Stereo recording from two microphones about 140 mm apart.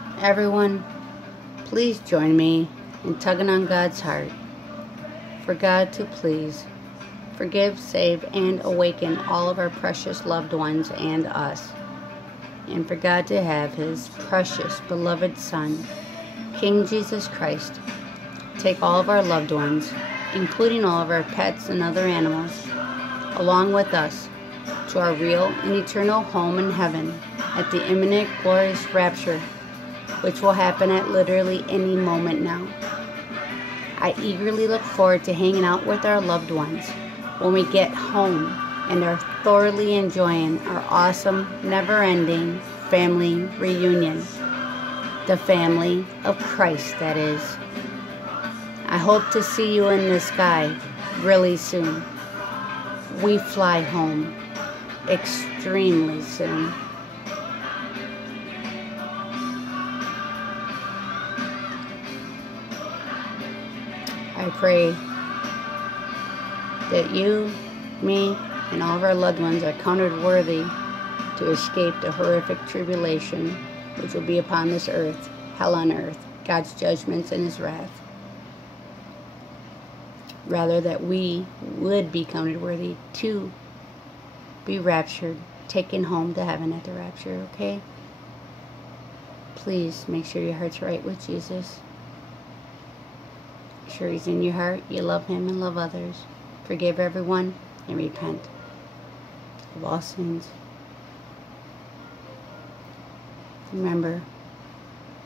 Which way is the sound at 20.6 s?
10° right (ahead or behind).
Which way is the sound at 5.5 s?
10° right (ahead or behind).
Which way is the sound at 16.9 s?
15° right (ahead or behind).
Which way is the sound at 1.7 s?
15° right (ahead or behind).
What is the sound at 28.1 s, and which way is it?
A woman's voice, 10° right (ahead or behind).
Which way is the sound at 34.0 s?
10° right (ahead or behind).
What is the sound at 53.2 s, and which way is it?
Speech, 15° right (ahead or behind).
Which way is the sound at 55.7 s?
15° right (ahead or behind).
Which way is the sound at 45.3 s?
10° right (ahead or behind).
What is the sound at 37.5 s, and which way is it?
A woman's voice, 10° right (ahead or behind).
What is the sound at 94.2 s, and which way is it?
Speech, 20° right (ahead or behind).